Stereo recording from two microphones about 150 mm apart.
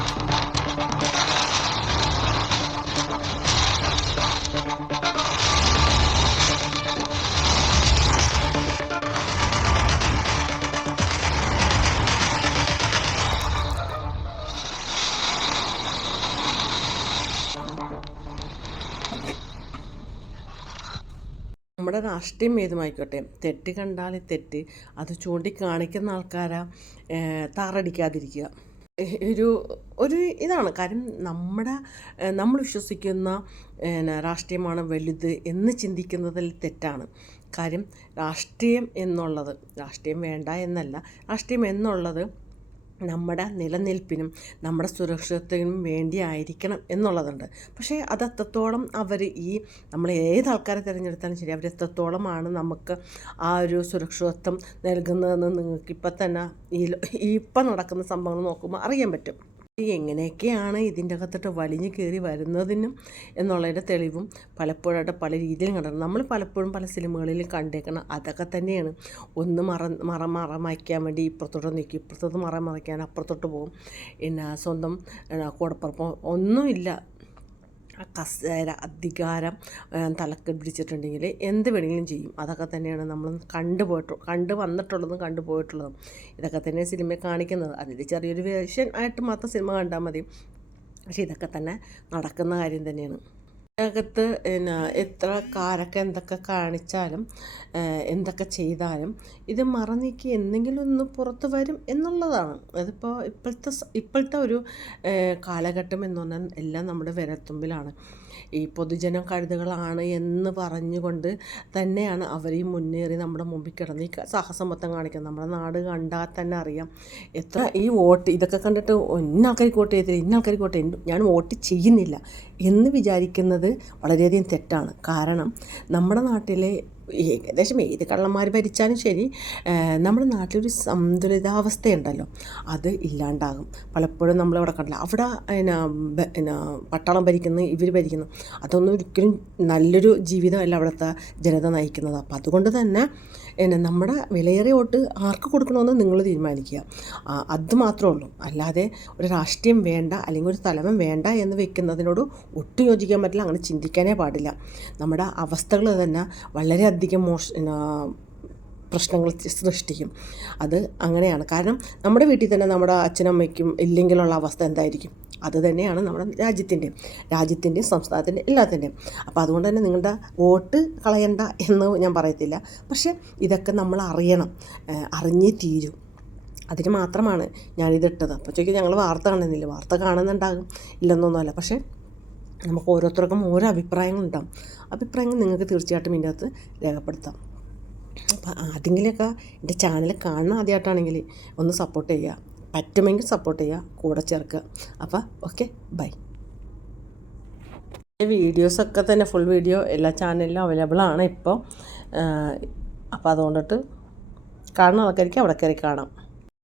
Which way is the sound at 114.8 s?
25° right (ahead or behind).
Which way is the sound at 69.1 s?
10° right (ahead or behind).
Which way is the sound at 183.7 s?
25° right (ahead or behind).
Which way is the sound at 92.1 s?
15° right (ahead or behind).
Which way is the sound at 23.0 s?
20° right (ahead or behind).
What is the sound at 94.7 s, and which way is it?
A woman's voice, 35° right (ahead or behind).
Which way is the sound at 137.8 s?
25° right (ahead or behind).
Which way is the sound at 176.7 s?
20° right (ahead or behind).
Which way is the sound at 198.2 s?
20° right (ahead or behind).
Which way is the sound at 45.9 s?
20° right (ahead or behind).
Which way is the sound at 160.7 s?
25° right (ahead or behind).